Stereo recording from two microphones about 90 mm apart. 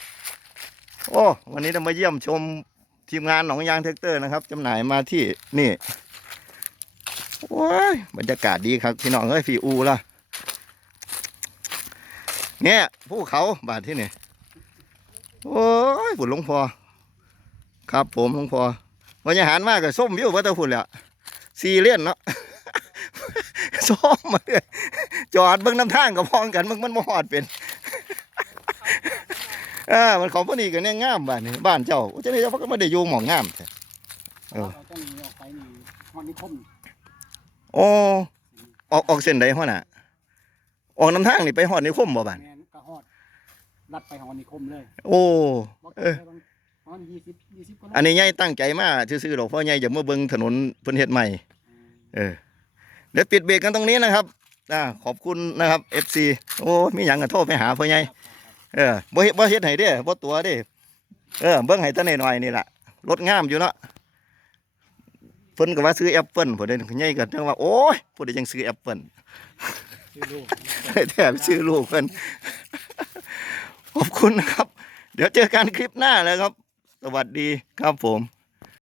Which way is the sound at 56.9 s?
25° right (ahead or behind).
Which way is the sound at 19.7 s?
5° right (ahead or behind).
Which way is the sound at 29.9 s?
35° right (ahead or behind).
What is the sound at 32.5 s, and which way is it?
Speech, 65° right (ahead or behind).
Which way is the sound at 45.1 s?
5° left (ahead or behind).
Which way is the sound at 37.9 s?
55° right (ahead or behind).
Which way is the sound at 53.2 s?
5° left (ahead or behind).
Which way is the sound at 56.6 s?
45° right (ahead or behind).